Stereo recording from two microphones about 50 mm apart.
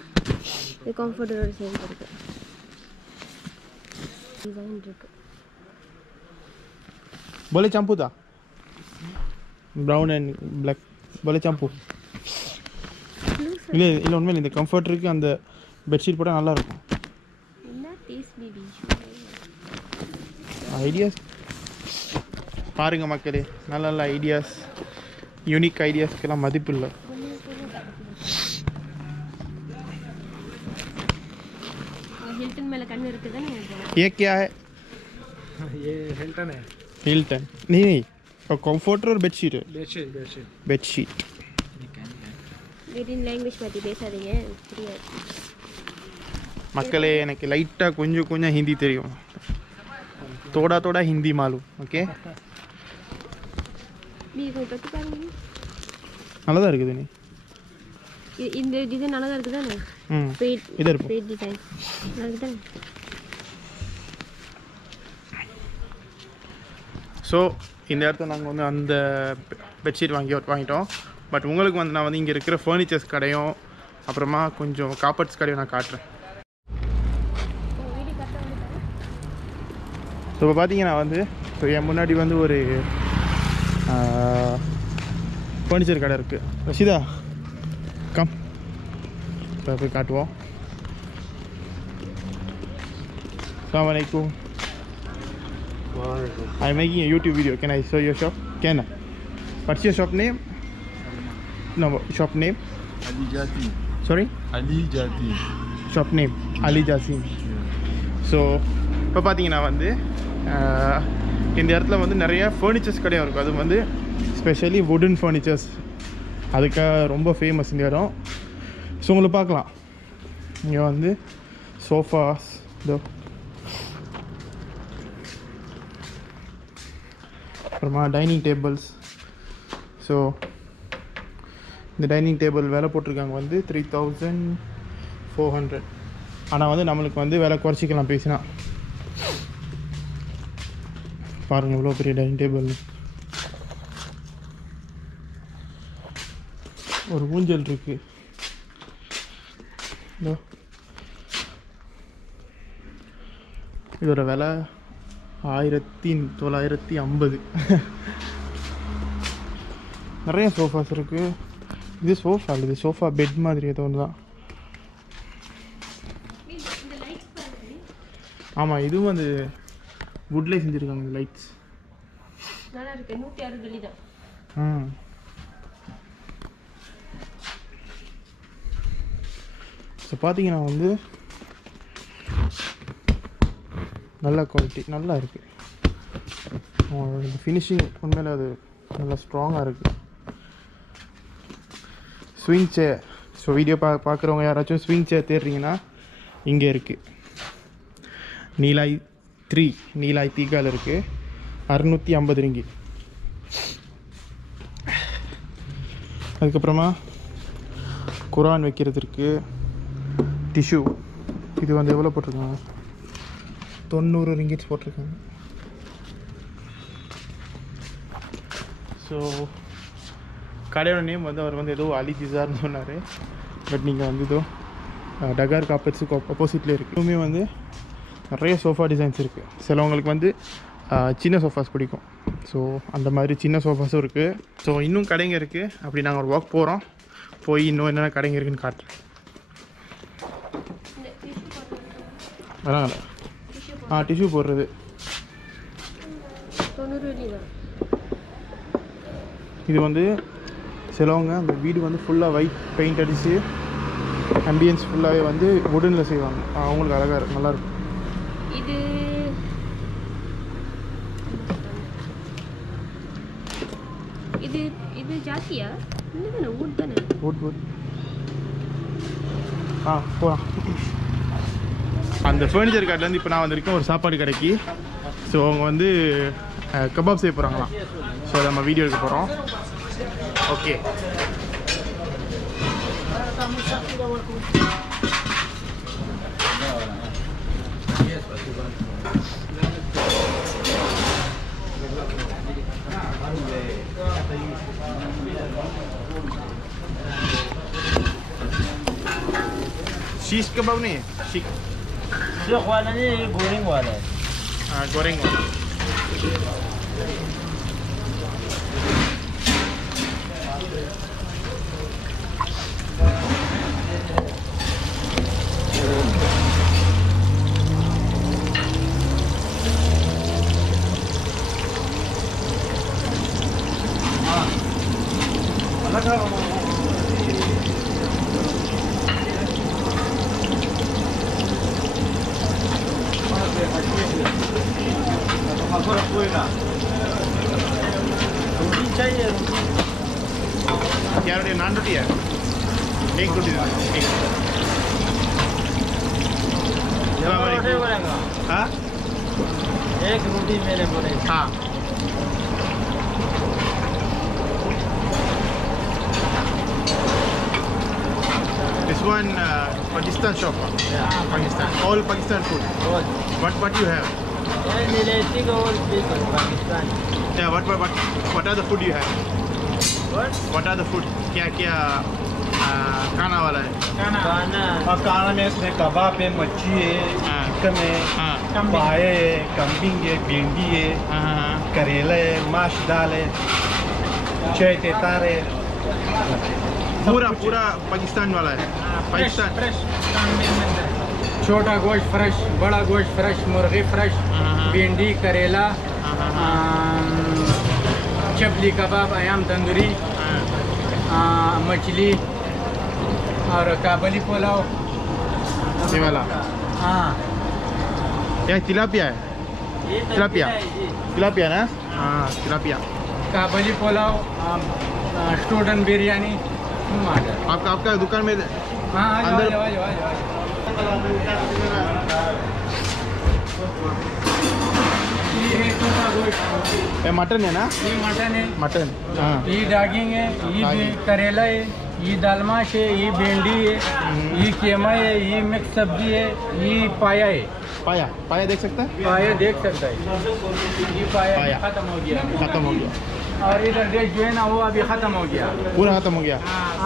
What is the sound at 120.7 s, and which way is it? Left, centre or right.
Speech, right.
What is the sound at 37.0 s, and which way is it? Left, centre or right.
Speech, right.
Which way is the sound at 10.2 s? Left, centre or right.
Right.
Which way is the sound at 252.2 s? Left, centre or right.
Right.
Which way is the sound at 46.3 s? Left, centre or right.
Centre.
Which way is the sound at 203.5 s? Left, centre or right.
Right.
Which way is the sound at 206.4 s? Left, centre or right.
Right.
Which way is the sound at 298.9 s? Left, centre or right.
Centre.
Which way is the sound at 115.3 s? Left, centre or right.
Right.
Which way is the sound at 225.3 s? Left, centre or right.
Right.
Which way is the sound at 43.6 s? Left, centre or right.
Centre.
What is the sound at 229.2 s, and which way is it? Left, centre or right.
Speech, centre.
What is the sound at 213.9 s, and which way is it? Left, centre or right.
Speech, centre.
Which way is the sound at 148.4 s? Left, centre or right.
Centre.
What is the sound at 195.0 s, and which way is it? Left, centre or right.
Speech, left.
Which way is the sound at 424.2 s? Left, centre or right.
Centre.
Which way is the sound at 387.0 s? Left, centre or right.
Centre.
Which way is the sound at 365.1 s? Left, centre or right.
Right.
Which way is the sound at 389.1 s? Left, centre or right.
Centre.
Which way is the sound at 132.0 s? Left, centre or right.
Right.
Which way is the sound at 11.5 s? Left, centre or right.
Right.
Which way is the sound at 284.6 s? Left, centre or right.
Right.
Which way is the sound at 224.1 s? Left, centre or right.
Right.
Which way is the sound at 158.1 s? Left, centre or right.
Centre.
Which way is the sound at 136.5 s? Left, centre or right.
Right.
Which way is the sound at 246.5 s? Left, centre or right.
Centre.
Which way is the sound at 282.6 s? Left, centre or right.
Centre.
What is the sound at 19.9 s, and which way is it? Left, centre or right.
Walk, right.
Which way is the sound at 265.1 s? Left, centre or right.
Centre.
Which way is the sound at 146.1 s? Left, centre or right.
Centre.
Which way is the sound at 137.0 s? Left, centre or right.
Right.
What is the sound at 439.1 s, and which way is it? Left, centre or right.
Speech, right.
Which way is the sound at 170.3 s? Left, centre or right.
Right.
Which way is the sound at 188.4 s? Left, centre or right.
Right.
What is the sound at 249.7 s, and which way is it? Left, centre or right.
Speech, right.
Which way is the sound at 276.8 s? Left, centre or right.
Centre.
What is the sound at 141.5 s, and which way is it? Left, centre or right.
Speech, right.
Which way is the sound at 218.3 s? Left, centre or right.
Centre.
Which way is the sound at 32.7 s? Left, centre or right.
Centre.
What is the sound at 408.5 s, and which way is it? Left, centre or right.
Speech, centre.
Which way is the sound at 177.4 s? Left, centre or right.
Centre.